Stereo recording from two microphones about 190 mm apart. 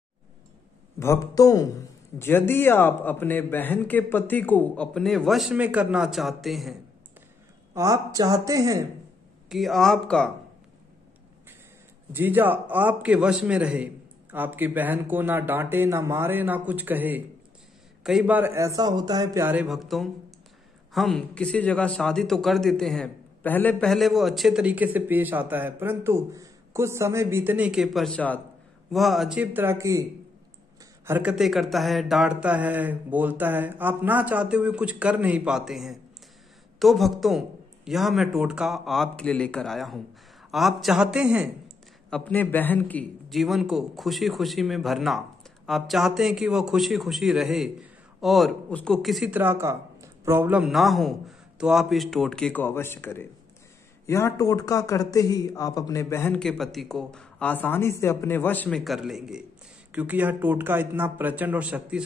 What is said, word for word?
भक्तों, यदि आप अपने बहन के पति को अपने वश में करना चाहते हैं, आप चाहते हैं कि आपका जीजा आपके वश में रहे, आपकी बहन को ना डांटे, ना मारे, ना कुछ कहे। कई बार ऐसा होता है प्यारे भक्तों, हम किसी जगह शादी तो कर देते हैं, पहले पहले वो अच्छे तरीके से पेश आता है, परंतु कुछ समय बीतने के पश्चात वह अजीब तरह की हरकतें करता है, डांटता है, बोलता है, आप ना चाहते हुए कुछ कर नहीं पाते हैं। तो भक्तों, यह मैं टोटका आपके लिए लेकर आया हूँ। आप चाहते हैं अपने बहन की जीवन को खुशी खुशी में भरना, आप चाहते हैं कि वह खुशी खुशी रहे और उसको किसी तरह का प्रॉब्लम ना हो, तो आप इस टोटके को अवश्य करें। यह टोटका करते ही आप अपने बहन के पति को आसानी से अपने वश में कर लेंगे, क्योंकि यह टोटका इतना प्रचंड और शक्तिशाली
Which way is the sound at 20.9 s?
Centre (ahead or behind).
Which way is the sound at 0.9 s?
15° left (ahead or behind).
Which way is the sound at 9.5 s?
Centre (ahead or behind).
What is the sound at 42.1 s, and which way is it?
A man's voice, 10° left (ahead or behind).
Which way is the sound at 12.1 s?
10° right (ahead or behind).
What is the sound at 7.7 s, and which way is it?
Speech, 15° right (ahead or behind).